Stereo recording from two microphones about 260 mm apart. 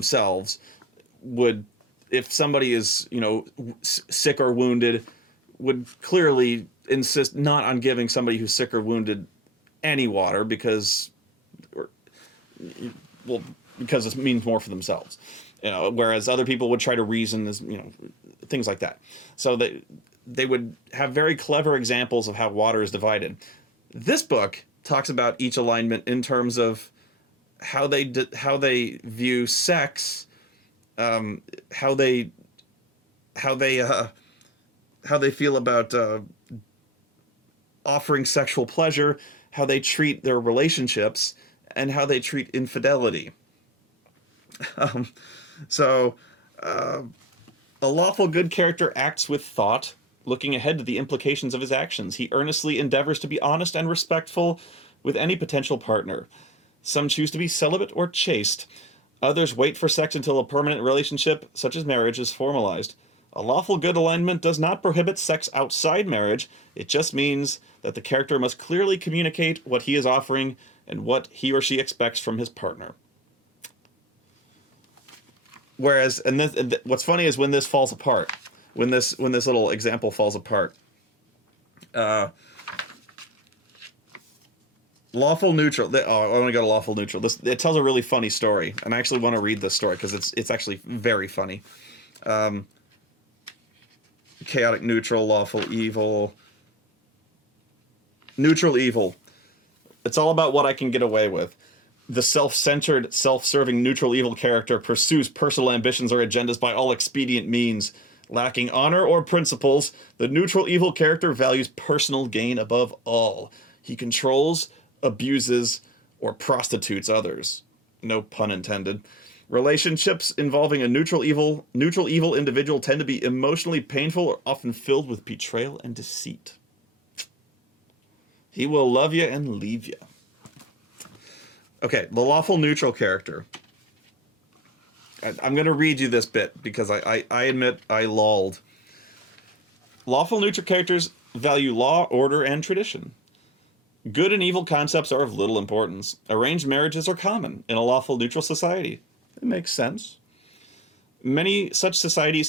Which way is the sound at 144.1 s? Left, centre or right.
Left.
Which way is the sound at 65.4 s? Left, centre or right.
Left.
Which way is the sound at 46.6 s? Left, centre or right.
Left.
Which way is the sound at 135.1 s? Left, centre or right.
Left.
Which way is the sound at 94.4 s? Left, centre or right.
Left.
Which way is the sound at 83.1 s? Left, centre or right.
Left.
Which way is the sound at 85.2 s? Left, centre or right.
Left.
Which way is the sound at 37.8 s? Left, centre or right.
Left.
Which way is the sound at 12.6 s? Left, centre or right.
Left.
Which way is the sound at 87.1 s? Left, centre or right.
Left.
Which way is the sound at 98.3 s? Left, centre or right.
Left.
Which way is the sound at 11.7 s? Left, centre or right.
Left.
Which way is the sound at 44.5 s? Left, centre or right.
Left.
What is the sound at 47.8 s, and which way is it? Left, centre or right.
Speech, left.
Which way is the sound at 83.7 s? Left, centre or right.
Left.